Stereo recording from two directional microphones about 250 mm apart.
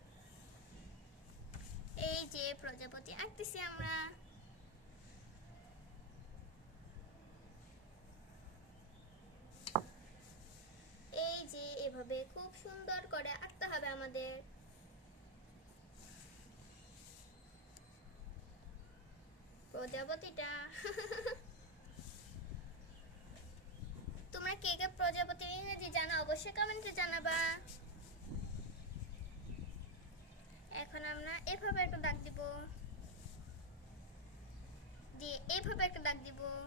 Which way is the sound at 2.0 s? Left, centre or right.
Left.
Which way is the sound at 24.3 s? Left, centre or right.
Left.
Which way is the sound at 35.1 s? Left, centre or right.
Left.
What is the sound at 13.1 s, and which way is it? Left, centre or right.
A woman's voice, left.